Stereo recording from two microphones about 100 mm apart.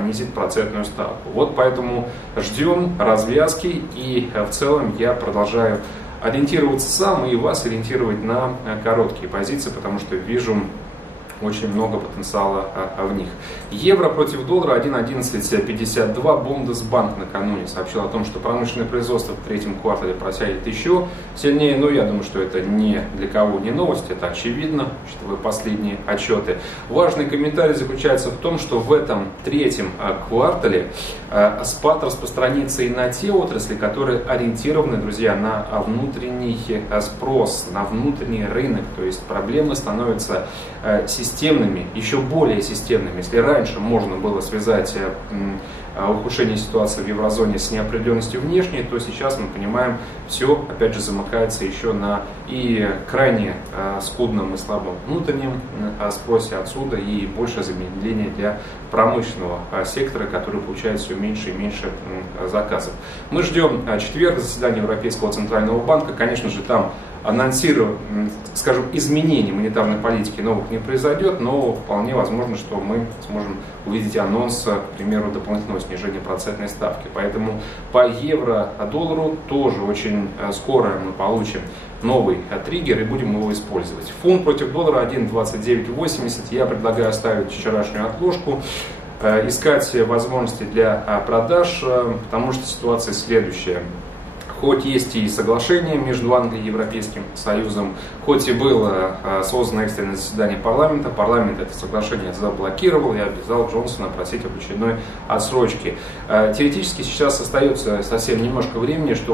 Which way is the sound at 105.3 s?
15° right (ahead or behind).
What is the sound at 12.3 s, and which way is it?
Speech, 15° right (ahead or behind).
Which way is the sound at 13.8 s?
15° right (ahead or behind).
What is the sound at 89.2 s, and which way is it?
Speech, 15° right (ahead or behind).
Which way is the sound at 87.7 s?
Centre (ahead or behind).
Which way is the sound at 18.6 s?
10° right (ahead or behind).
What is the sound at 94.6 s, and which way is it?
Speech, 15° right (ahead or behind).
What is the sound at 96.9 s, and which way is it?
Speech, 15° right (ahead or behind).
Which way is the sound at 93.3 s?
20° right (ahead or behind).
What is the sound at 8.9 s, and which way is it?
Speech, 20° right (ahead or behind).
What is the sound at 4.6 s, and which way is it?
Speech, 15° right (ahead or behind).